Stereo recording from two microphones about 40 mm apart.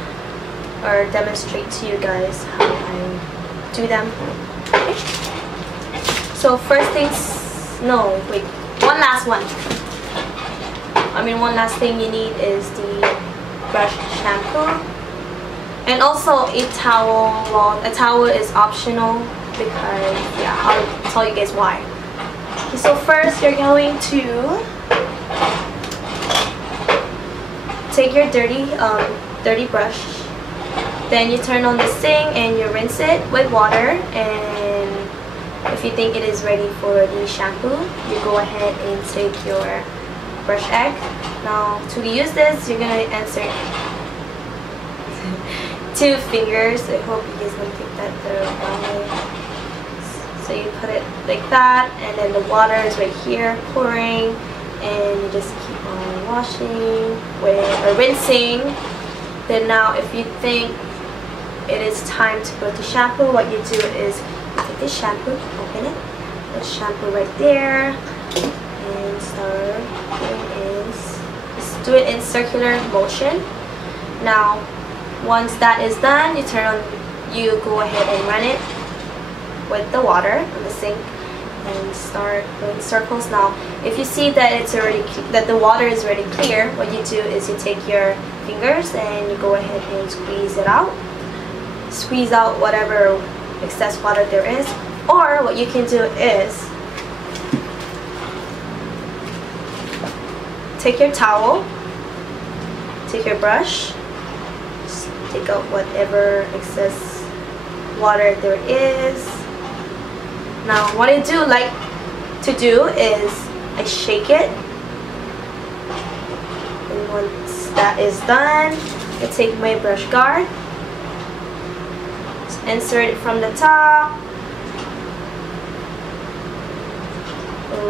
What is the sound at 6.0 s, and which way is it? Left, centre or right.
A woman's voice, centre.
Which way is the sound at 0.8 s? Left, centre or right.
Centre.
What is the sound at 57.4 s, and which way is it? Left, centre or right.
A woman's voice, centre.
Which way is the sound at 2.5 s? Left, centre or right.
Centre.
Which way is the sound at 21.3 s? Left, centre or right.
Centre.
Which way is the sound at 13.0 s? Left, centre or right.
Left.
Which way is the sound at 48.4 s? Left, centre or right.
Centre.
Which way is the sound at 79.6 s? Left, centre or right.
Centre.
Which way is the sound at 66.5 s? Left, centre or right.
Centre.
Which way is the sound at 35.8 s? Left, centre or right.
Centre.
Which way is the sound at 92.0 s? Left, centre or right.
Centre.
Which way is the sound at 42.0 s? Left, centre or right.
Centre.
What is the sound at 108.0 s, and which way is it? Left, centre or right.
A woman's voice, centre.